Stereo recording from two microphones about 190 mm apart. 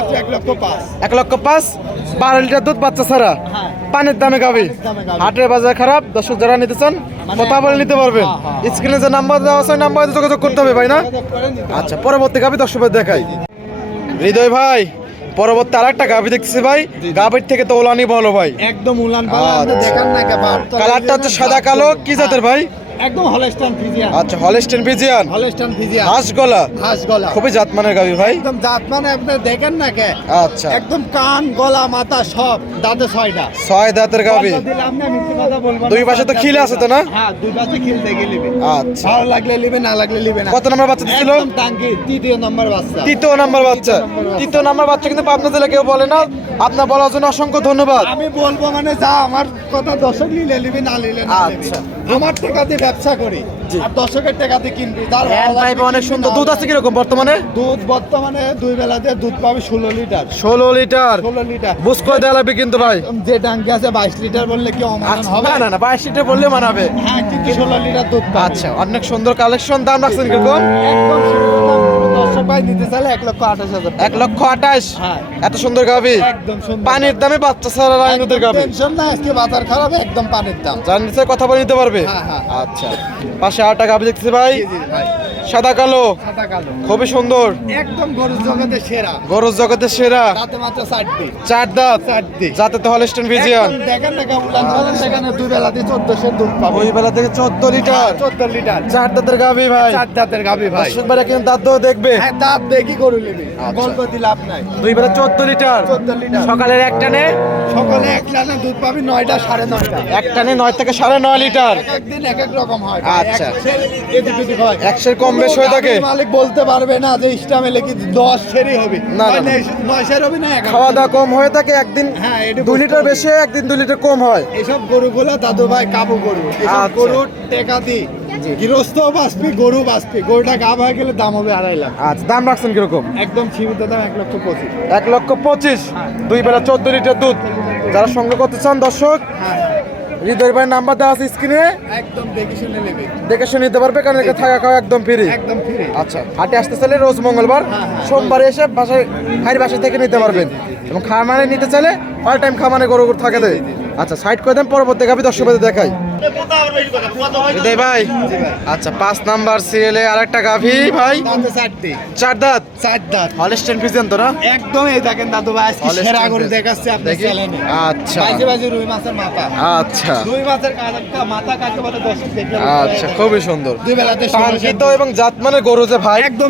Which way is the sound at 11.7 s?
5° left (ahead or behind).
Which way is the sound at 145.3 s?
50° right (ahead or behind).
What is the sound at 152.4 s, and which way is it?
A man's voice, centre (ahead or behind).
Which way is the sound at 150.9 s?
20° right (ahead or behind).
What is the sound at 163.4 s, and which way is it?
A man's voice, 5° left (ahead or behind).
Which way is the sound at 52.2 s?
40° left (ahead or behind).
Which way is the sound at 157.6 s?
5° left (ahead or behind).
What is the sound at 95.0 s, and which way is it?
Speech, 20° right (ahead or behind).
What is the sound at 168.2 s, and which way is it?
Speech, 25° right (ahead or behind).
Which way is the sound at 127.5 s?
25° left (ahead or behind).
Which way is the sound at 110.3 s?
10° right (ahead or behind).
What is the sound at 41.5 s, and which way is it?
Speech, 25° left (ahead or behind).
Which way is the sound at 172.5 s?
5° right (ahead or behind).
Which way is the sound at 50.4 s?
40° left (ahead or behind).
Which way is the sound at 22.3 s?
10° right (ahead or behind).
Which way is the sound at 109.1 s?
25° right (ahead or behind).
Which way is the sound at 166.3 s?
55° right (ahead or behind).